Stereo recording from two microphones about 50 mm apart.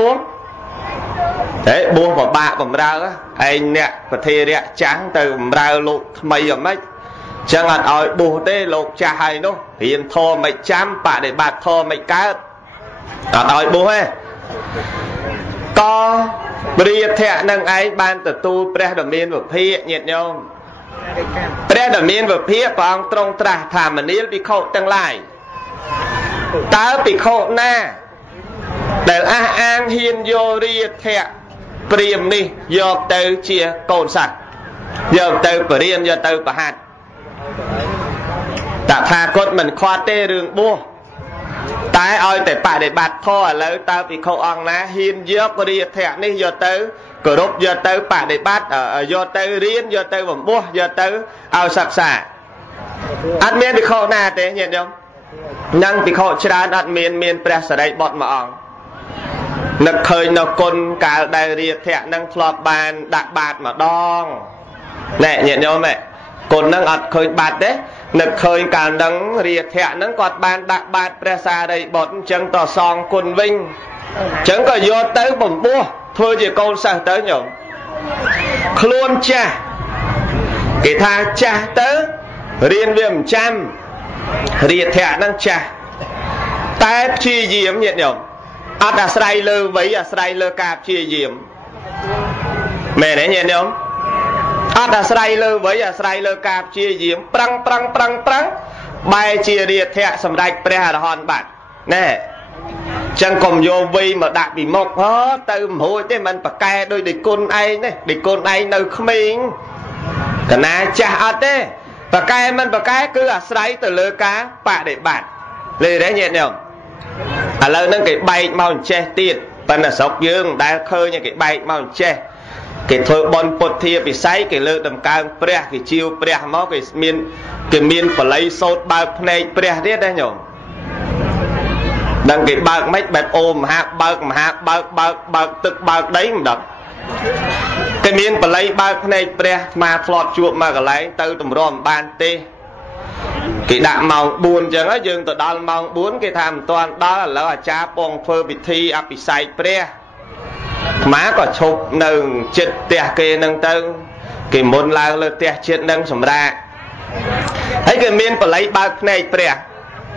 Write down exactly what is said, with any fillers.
đấy buông vào bạ bầm rau á anh nè và thề nè trắng từ bầm rau lục mày ở mấy chẳng hạn ơi buông tê lục trà hay nó hiện thò mày chăm bạ để bạt thò mày cá ơi buông ấy có bria thẹn năng ấy ban từ tu pre đầm miên vực phi nhiệt nhau pre đầm miên vực phi bằng trong trà thảm mà níl bị khâu tăng lại ta bị khâu na để a an hiên vô ria thẹn priêm đi vô từ chia cồn sạch vô từ priêm vô từ bà hạt ta tha cốt mình khoa tê rừng bua tại ơi để bà để bạt thò lấy ta bị khâu ăn ná hiên dốc ria thẹn đi vô từ cờ rốt vô từ bà để bát ở vô từ riêng vô từ vòng bua vô từ ao sạc xả ăn miên thì khâu na thế nhìn không năng thì khâu chán ăn miên miên pre sờ đây bọt mà ăn nực khơi nó côn cả đại ria thẹn năng flop bàn đặt bạt mà đong nè nhìn nhau mẹ côn năng ắt khơi bạt đấy nực khơi cả năng ria thẹn năng quạt bàn đặt bạt presa đây bọt chân tỏ song côn vinh chẳng có vô tới bầm bua thôi chỉ câu sang tới nhổm luôn cha cái tha cha tới riêng viêm chăm ria thẹn năng cha tai chi gì em nhận nhổm ắt à sài lơ với à sài lơ cạp chia diệm mẹ đấy nhìn không ắt à sài lơ với à sài lơ cạp chia diệm prang prang prang prang bài chia riết thẹn sầm đạch pre hà hòn bạc nè chẳng còn vô vi mà đạt bị mộc hết từ hồi thế mình phải cài đôi để côn anh này để côn anh nơi không mình cái này chả thế và cài mình phải cài cứ à sài từ lơ cá bạc để bạc lê đấy nhìn không à lời nâng cái bay màu che tiền phần là sọc dương đã khơi như cái bay màu che cái thôi bon bột thia bị say cái lơ đầm cao pre cái chiêu pre máu cái miên cái miên phải lấy sốt bao này pre hết đây nhổ đằng cái bạc mấy bẹt ôm hạ bạc mà hạ bạc bạc bạc tức bạc đấy mà đập cái miên phải lấy bạc này pre mà flọt chuột mà cái lấy từ tầm rom ban tê cái đạm màu buồn chẳng á dương từ đó màu bốn cái tham toàn đó là cha bong phơ bị thi áp bị say pre má có chụp nâng chết tè kê nâng tư cái môn lao lơ tè chết nâng sầm ra thấy cái miên phải lấy bạc này pre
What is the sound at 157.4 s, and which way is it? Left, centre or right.
A man's voice, centre.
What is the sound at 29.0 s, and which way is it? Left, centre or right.
Speech, centre.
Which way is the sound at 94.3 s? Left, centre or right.
Right.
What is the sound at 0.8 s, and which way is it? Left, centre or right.
Vehicle, right.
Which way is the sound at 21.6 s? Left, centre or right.
Centre.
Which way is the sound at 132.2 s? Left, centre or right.
Centre.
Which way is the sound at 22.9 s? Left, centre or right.
Centre.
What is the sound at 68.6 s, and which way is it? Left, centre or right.
A man's voice, centre.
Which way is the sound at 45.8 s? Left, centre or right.
Centre.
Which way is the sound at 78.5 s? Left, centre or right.
Centre.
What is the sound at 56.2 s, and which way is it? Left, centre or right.
A man's voice, centre.